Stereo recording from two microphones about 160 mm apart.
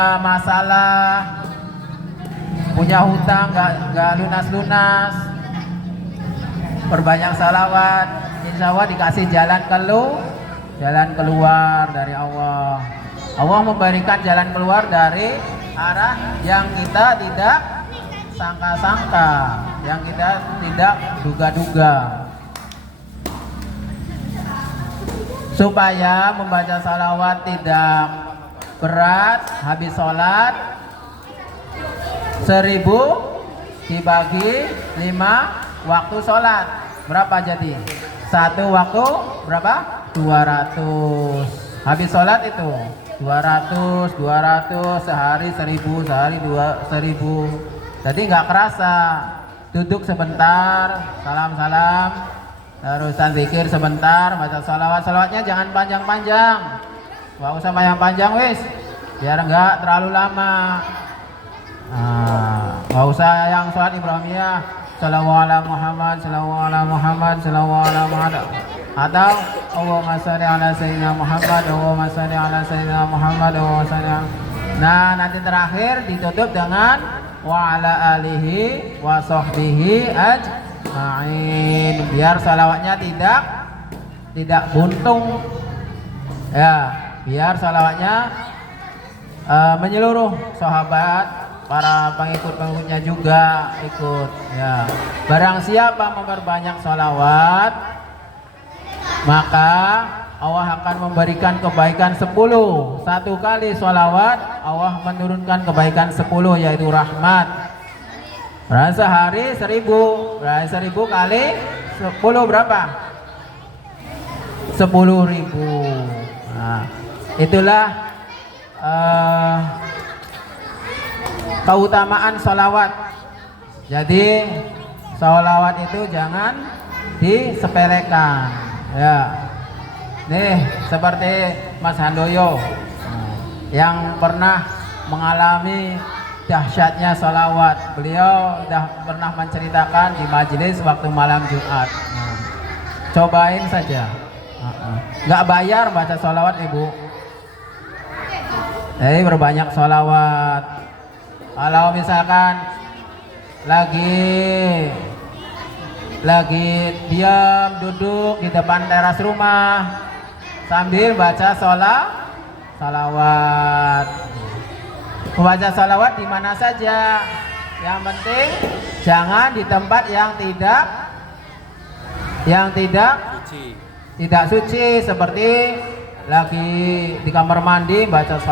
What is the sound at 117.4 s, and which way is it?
A man's voice, 20° left (ahead or behind).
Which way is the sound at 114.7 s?
20° left (ahead or behind).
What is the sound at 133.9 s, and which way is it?
A man's voice, 20° left (ahead or behind).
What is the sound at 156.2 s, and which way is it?
Mantra, 20° left (ahead or behind).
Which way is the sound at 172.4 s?
20° left (ahead or behind).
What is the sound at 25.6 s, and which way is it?
A woman's voice, 20° left (ahead or behind).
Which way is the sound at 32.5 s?
25° left (ahead or behind).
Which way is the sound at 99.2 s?
20° left (ahead or behind).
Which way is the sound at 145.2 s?
20° left (ahead or behind).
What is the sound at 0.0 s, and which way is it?
Speech, 20° left (ahead or behind).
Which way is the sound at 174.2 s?
20° left (ahead or behind).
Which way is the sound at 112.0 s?
20° left (ahead or behind).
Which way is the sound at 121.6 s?
20° left (ahead or behind).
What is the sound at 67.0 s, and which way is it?
A man's voice, 25° left (ahead or behind).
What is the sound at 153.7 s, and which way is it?
A man's voice, 20° left (ahead or behind).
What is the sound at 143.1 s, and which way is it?
A man's voice, 20° left (ahead or behind).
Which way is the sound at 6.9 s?
20° left (ahead or behind).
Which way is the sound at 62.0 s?
20° left (ahead or behind).